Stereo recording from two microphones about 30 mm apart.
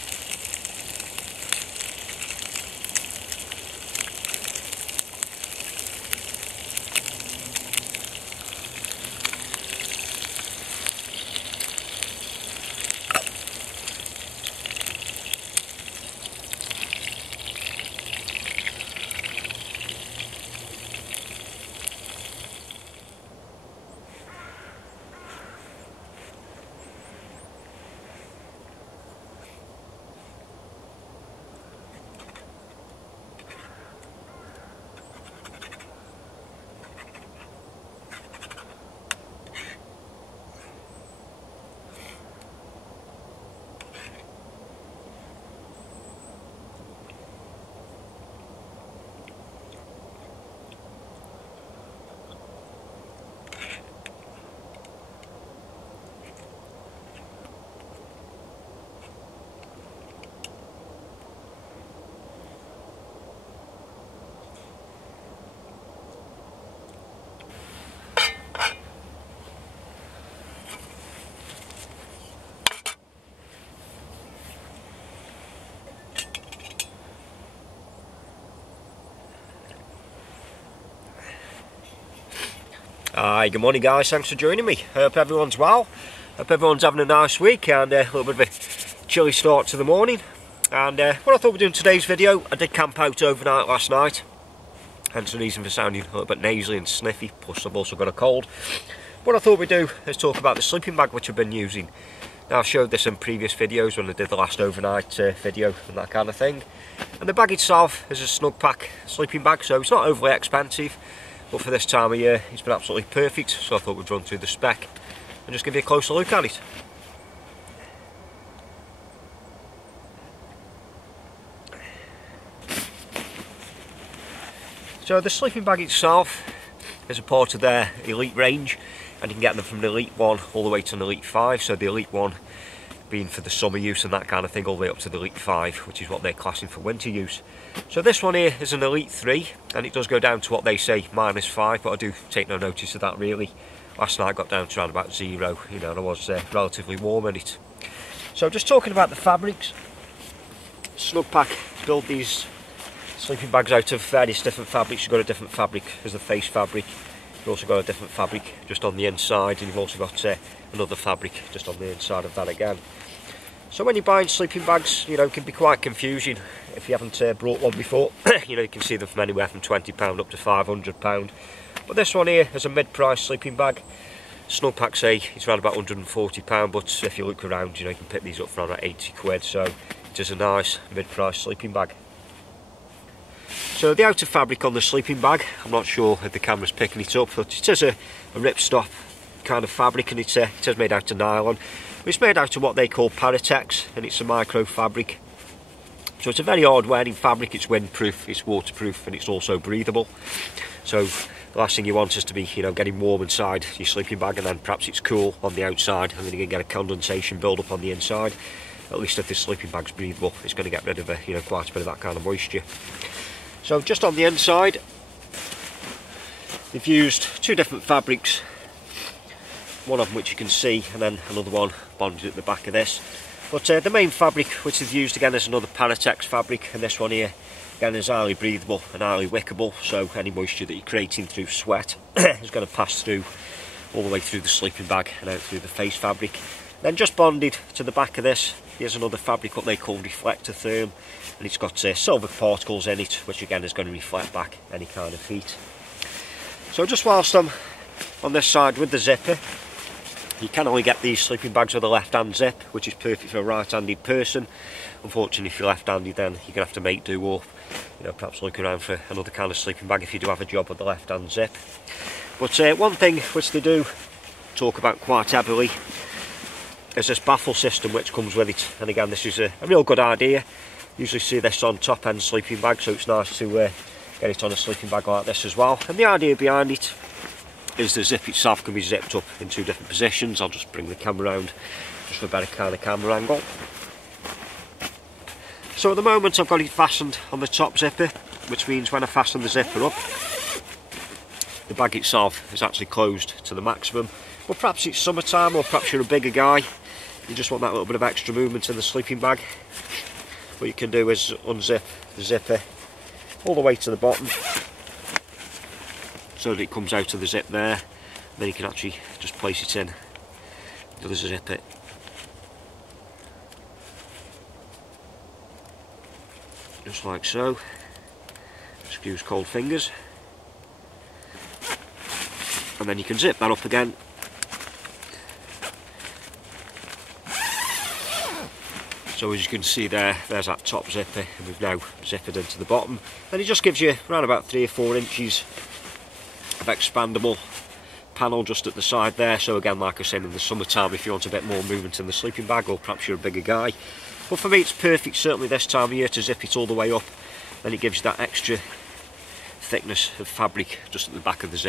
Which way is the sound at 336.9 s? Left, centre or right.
Centre.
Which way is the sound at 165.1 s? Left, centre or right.
Centre.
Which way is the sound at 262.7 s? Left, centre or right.
Right.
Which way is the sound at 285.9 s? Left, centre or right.
Centre.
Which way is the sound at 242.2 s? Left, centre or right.
Centre.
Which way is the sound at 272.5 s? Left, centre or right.
Centre.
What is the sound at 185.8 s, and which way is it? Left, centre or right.
Speech, right.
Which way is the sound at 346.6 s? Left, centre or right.
Centre.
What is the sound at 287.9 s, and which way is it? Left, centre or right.
Speech, right.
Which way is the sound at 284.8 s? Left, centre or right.
Right.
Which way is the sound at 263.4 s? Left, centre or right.
Centre.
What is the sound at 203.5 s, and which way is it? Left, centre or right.
Speech, right.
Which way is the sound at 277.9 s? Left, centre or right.
Right.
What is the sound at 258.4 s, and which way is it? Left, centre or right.
Speech, centre.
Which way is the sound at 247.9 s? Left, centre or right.
Right.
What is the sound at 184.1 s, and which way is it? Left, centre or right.
Speech, right.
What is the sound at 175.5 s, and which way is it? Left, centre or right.
Speech, centre.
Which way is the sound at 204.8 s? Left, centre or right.
Right.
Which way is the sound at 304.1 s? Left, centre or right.
Right.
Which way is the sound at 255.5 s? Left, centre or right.
Centre.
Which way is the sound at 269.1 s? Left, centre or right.
Right.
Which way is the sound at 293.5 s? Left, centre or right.
Centre.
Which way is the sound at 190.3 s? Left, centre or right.
Right.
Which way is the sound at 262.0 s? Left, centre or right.
Right.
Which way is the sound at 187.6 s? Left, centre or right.
Right.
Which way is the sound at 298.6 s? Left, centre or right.
Centre.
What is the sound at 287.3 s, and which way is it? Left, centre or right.
Speech, right.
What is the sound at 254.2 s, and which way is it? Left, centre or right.
Speech, right.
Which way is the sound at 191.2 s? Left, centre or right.
Right.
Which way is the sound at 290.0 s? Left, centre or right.
Centre.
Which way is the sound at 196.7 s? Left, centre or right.
Centre.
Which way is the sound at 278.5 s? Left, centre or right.
Centre.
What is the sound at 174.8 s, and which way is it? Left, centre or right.
Speech, centre.